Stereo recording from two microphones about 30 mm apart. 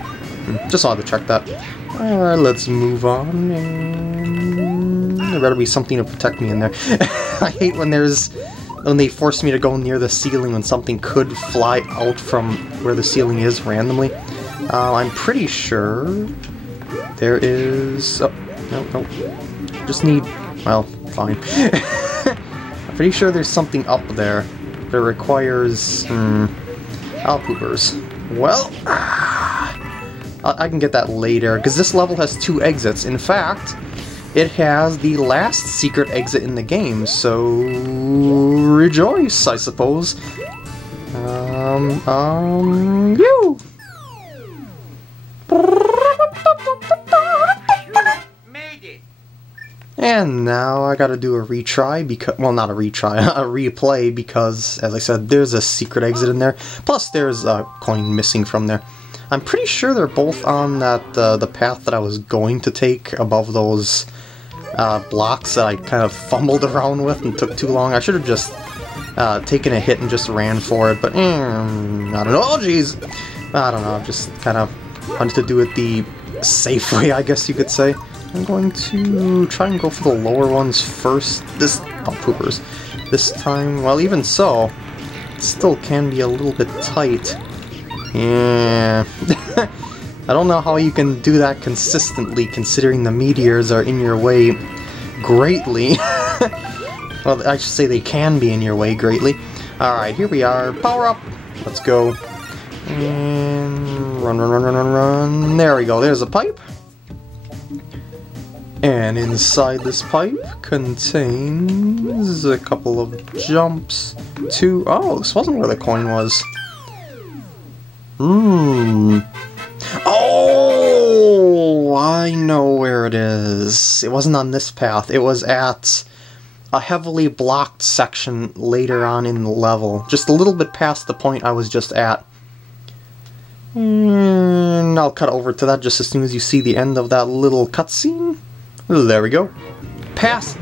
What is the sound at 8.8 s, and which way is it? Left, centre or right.
Speech, left.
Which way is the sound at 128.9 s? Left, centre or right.
Centre.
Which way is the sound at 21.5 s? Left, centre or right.
Left.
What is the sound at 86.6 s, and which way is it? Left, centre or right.
Speech, left.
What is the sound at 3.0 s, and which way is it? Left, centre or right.
Speech, centre.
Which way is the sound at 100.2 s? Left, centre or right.
Centre.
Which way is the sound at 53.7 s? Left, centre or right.
Left.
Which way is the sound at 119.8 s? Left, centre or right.
Left.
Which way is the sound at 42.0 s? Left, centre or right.
Left.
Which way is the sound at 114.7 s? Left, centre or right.
Centre.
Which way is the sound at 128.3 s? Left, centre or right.
Left.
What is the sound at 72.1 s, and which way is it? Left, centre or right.
Speech, left.